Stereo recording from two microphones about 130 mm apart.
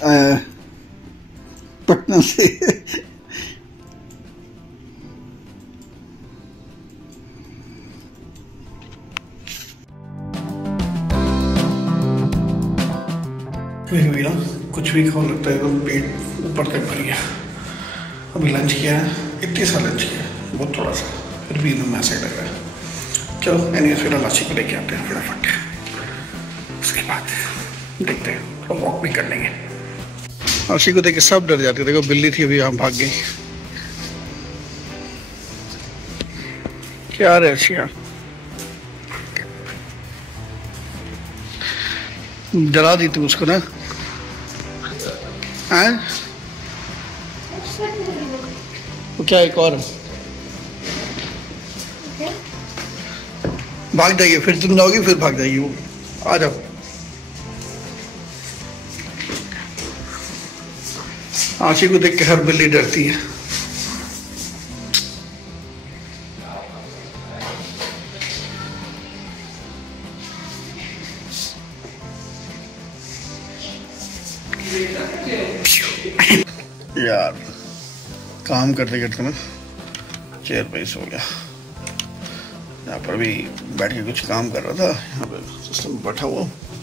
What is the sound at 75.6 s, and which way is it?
Beatboxing, 20° right (ahead or behind).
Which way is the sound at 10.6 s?
Centre (ahead or behind).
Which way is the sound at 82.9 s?
15° left (ahead or behind).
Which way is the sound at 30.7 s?
20° right (ahead or behind).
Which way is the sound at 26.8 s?
10° left (ahead or behind).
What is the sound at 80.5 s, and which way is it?
Speech, 20° left (ahead or behind).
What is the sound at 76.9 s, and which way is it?
Speech, 20° left (ahead or behind).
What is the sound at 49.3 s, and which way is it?
Speech, 70° right (ahead or behind).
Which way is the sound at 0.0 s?
25° left (ahead or behind).